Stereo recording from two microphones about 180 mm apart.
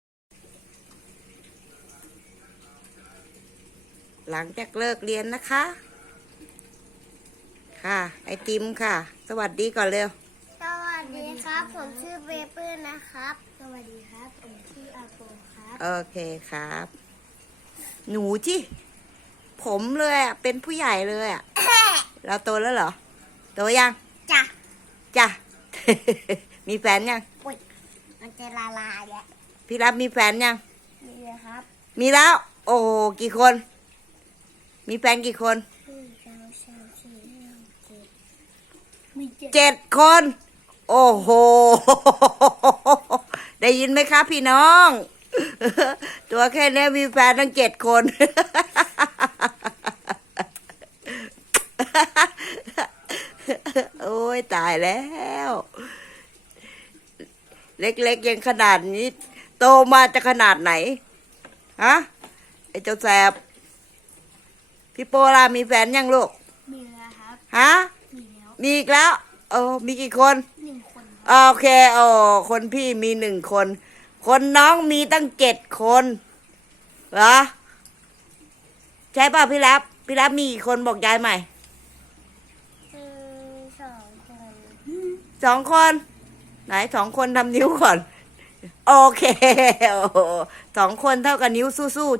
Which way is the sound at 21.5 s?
15° right (ahead or behind).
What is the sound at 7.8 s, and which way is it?
Speech, centre (ahead or behind).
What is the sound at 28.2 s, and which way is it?
A woman's voice, 15° right (ahead or behind).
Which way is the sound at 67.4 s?
Centre (ahead or behind).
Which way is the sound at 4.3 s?
Centre (ahead or behind).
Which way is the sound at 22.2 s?
Centre (ahead or behind).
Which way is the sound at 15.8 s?
5° left (ahead or behind).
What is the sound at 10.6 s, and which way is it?
Child singing, 15° right (ahead or behind).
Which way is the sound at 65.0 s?
Centre (ahead or behind).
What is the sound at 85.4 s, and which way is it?
A woman's voice, centre (ahead or behind).